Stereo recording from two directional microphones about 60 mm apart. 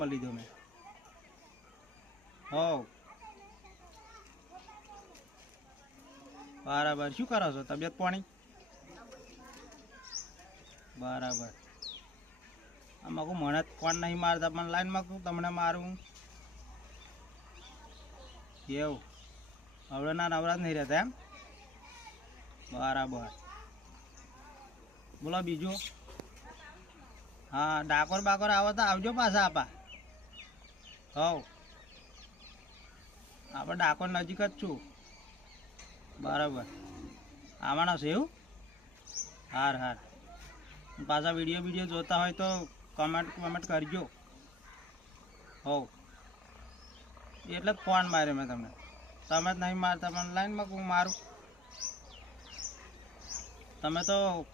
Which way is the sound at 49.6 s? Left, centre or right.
Centre.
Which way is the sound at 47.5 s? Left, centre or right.
Centre.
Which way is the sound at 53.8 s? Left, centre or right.
Centre.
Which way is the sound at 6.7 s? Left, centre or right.
Centre.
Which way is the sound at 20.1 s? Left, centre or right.
Centre.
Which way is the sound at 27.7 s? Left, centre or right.
Centre.